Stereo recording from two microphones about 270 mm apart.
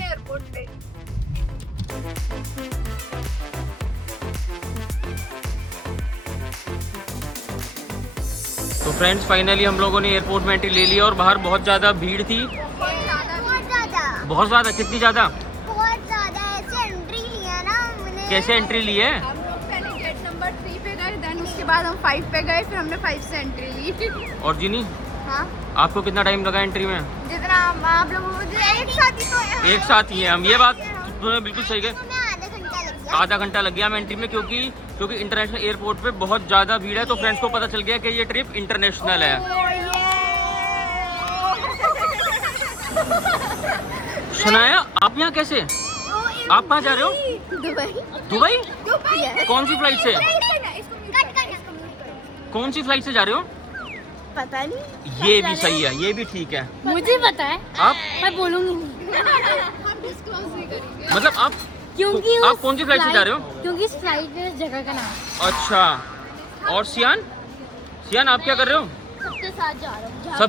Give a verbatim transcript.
Airport पे। तो friends finally हम लोगों ने एयरपोर्ट में एंट्री ले लिया और बाहर बहुत ज़्यादा भीड़ थी। बहुत ज़्यादा। कितनी ज़्यादा? बहुत ज़्यादा। ऐसे एंट्री लिया ना हमने। कैसे एंट्री ली है? हम लोग पहले गेट नंबर थ्री पे गए, देन उसके बाद हम फाइव पे गए, फिर हमने फाइव से एंट्री ली। और जिनी? हाँ? आपको कितना टाइम लगा एंट्री में? जितना आप लोगों को एक साथ ही तो एक साथ ही है हम। ये बात बिल्कुल सही है। आधा घंटा लग गया हम एंट्री में, क्योंकि क्योंकि इंटरनेशनल एयरपोर्ट पे बहुत ज़्यादा भीड़ है। तो फ्रेंड्स को पता चल गया कि ये ट्रिप इंटरनेशनल है। शनाया आप यहाँ कैसे? आप कहाँ जा रहे हो? दुबई। दुबई? कौन सी फ्लाइट से? कौन सी फ्लाइट से जा रहे हो? पता नहीं। ये भी सही है, ये भी ठीक है। मुझे पता है। आप? मैं बोलूंगी नहीं। हम डिस्क्लोज नहीं करेंगे। मतलब आप क्योंकि आप कौन सी फ्लाइट से जा रहे हो? क्योंकि इस फ्लाइट में जगह का नाम। अच्छा। और सियान? सियान आप क्या कर रहे हो? सबके साथ जा रहा हूँ। सब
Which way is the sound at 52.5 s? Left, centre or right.
Centre.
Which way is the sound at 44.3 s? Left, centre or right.
Centre.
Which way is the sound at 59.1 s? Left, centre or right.
Left.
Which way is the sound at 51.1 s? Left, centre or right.
Left.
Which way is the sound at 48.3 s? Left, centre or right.
Centre.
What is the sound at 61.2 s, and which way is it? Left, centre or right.
Speech, centre.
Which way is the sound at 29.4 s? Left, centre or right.
Centre.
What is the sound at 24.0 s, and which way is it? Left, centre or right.
Speech, centre.